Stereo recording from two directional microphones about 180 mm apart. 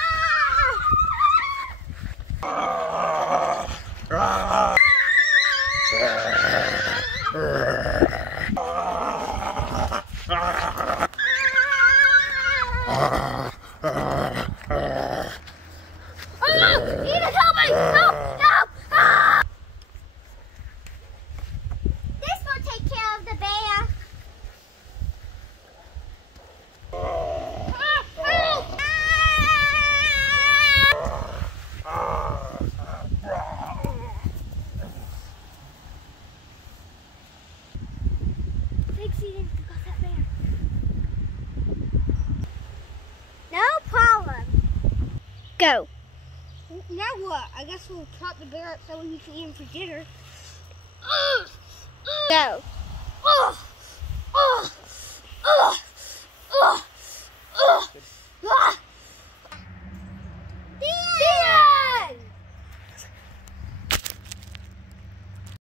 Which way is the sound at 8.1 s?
5° right (ahead or behind).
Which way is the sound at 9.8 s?
15° right (ahead or behind).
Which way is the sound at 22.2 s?
10° right (ahead or behind).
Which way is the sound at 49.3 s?
5° left (ahead or behind).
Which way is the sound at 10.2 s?
5° right (ahead or behind).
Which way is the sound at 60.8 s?
25° right (ahead or behind).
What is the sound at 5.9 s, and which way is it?
Dog, centre (ahead or behind).